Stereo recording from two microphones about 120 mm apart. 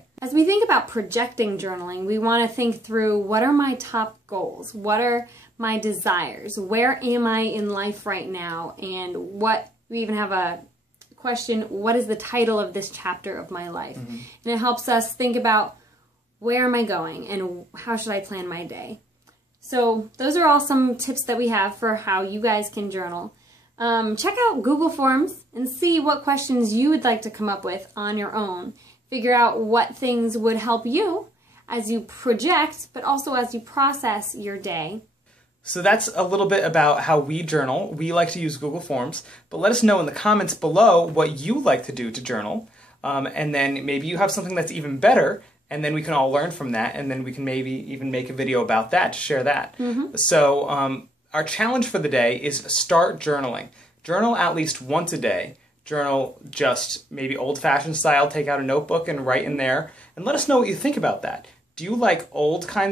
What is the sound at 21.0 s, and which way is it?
Speech, 25° right (ahead or behind).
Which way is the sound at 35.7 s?
10° left (ahead or behind).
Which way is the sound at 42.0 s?
10° left (ahead or behind).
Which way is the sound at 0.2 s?
25° right (ahead or behind).